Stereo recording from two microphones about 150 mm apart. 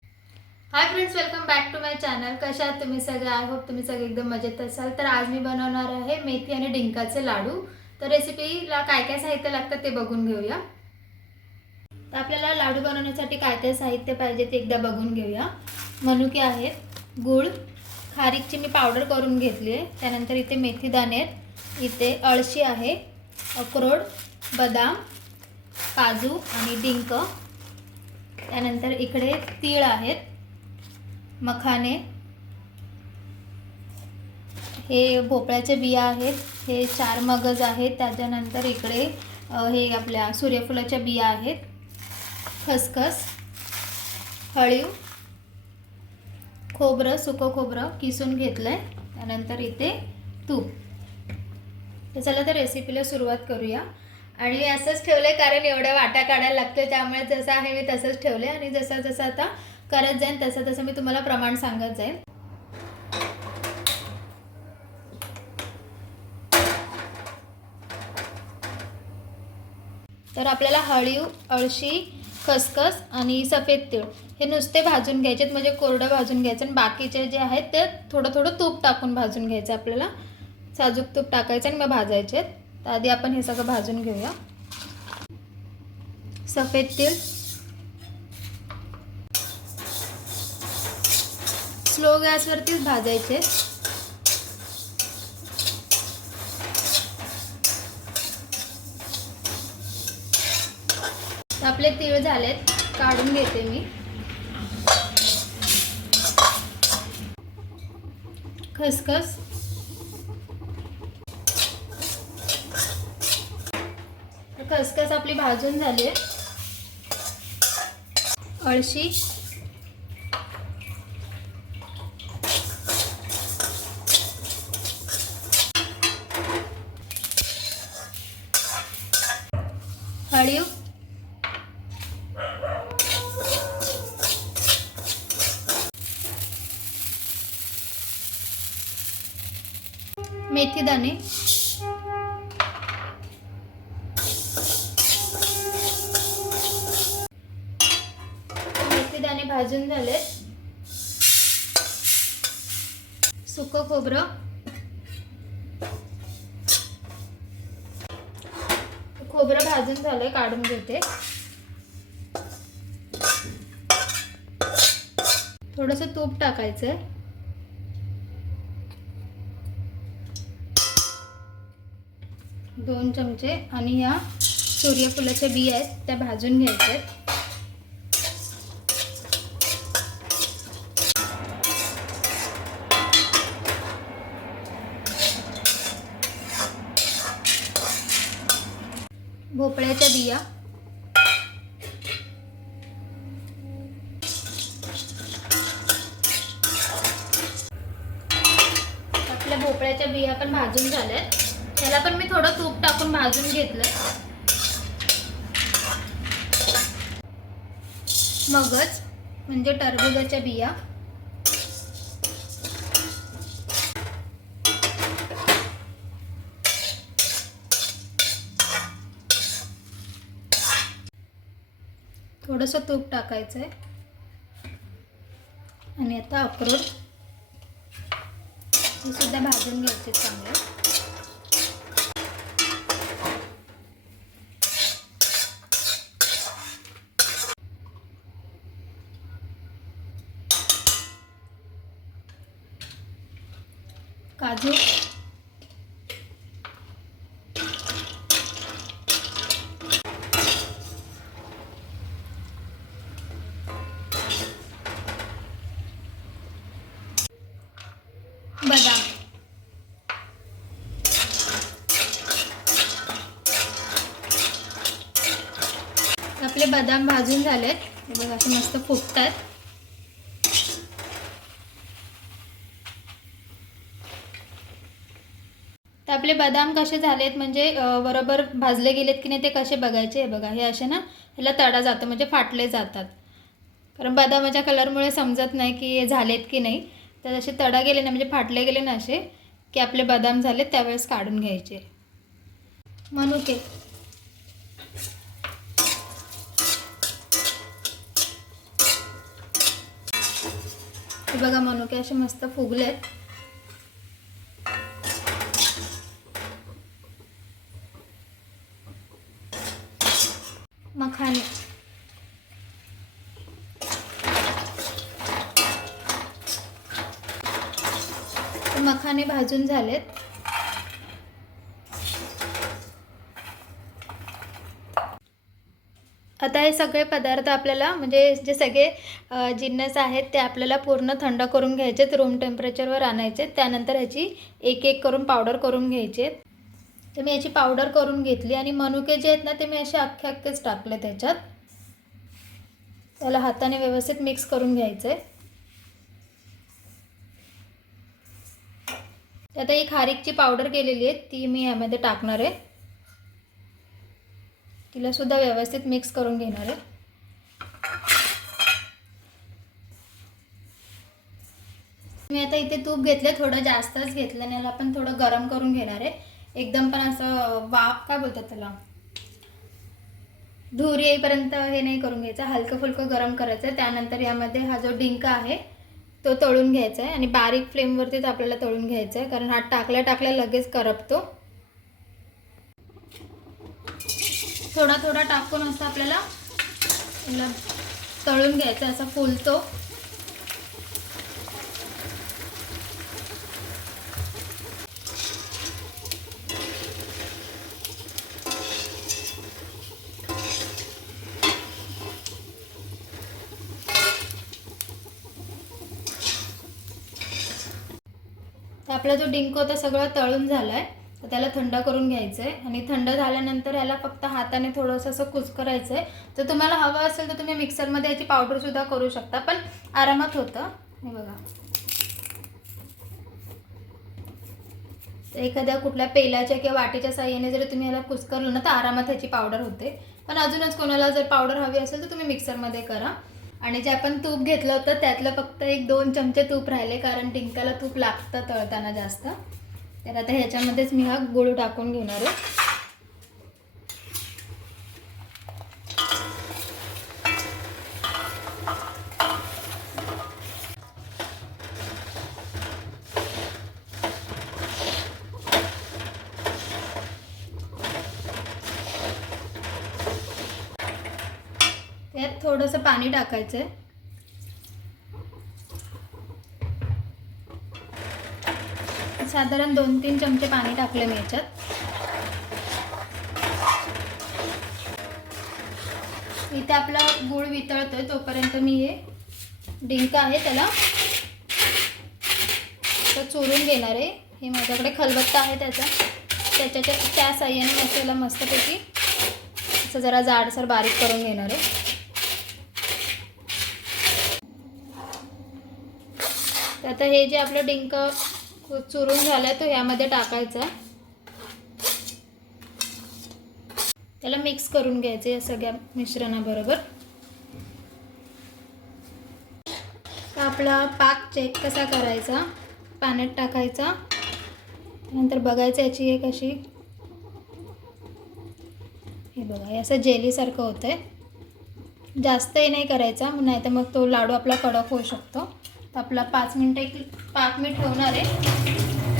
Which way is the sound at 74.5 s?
50° left (ahead or behind).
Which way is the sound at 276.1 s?
40° left (ahead or behind).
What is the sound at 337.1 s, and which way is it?
A woman's voice, 30° left (ahead or behind).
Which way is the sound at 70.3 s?
45° left (ahead or behind).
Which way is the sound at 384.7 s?
40° left (ahead or behind).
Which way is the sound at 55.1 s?
60° left (ahead or behind).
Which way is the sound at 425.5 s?
40° left (ahead or behind).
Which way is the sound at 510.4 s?
65° left (ahead or behind).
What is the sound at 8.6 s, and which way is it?
A woman's voice, centre (ahead or behind).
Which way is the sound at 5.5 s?
Centre (ahead or behind).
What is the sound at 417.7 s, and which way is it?
A woman's voice, 20° left (ahead or behind).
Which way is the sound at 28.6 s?
50° left (ahead or behind).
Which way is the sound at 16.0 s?
45° left (ahead or behind).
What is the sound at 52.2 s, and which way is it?
A woman's voice, 45° left (ahead or behind).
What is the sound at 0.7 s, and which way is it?
A woman's voice, centre (ahead or behind).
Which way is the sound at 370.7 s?
50° left (ahead or behind).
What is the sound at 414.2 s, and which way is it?
A woman's voice, 45° left (ahead or behind).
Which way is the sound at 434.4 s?
55° left (ahead or behind).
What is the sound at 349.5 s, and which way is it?
A woman's voice, 30° left (ahead or behind).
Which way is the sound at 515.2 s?
40° left (ahead or behind).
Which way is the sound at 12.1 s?
45° left (ahead or behind).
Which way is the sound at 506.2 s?
50° left (ahead or behind).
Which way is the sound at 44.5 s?
50° left (ahead or behind).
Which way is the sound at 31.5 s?
40° left (ahead or behind).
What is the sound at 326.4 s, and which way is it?
A woman's voice, 10° right (ahead or behind).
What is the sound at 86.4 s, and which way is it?
A woman's voice, 60° left (ahead or behind).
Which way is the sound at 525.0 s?
25° left (ahead or behind).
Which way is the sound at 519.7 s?
40° left (ahead or behind).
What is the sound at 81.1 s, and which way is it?
A woman's voice, 45° left (ahead or behind).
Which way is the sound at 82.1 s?
35° left (ahead or behind).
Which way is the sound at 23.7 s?
50° left (ahead or behind).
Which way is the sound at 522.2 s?
40° left (ahead or behind).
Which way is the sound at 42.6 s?
50° left (ahead or behind).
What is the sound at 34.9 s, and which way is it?
A woman's voice, 45° left (ahead or behind).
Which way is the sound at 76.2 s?
35° left (ahead or behind).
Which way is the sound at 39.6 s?
35° left (ahead or behind).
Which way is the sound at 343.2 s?
30° left (ahead or behind).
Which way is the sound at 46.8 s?
40° left (ahead or behind).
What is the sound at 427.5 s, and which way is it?
A woman's voice, 40° left (ahead or behind).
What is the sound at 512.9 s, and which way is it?
A woman's voice, 55° left (ahead or behind).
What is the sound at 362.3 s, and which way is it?
A woman's voice, 50° left (ahead or behind).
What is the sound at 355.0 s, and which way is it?
A woman's voice, 35° left (ahead or behind).